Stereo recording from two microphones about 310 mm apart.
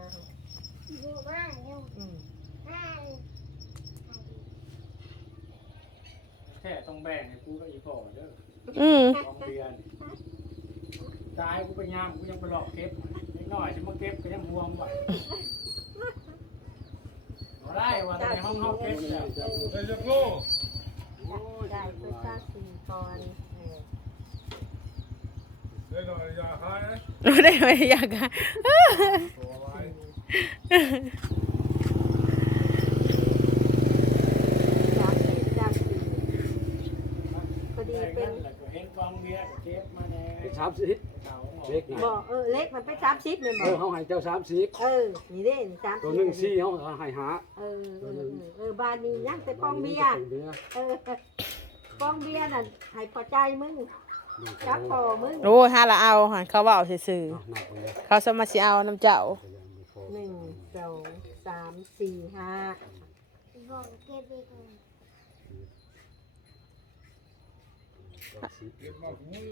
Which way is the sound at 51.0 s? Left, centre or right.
Centre.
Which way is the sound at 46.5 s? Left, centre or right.
Centre.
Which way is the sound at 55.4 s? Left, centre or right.
Centre.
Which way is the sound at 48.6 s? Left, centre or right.
Centre.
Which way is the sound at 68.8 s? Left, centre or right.
Right.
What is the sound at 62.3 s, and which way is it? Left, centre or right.
Speech, centre.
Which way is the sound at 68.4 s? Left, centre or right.
Centre.